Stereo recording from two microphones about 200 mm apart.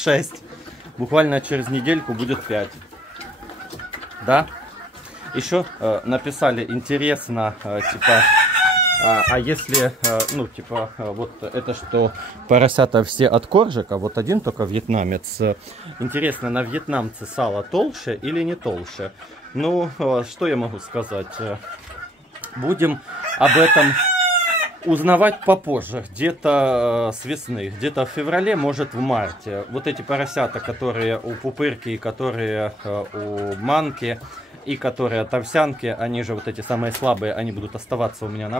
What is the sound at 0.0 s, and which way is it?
Speech, 5° right (ahead or behind).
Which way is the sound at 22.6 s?
10° right (ahead or behind).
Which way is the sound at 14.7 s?
30° right (ahead or behind).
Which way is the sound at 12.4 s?
35° right (ahead or behind).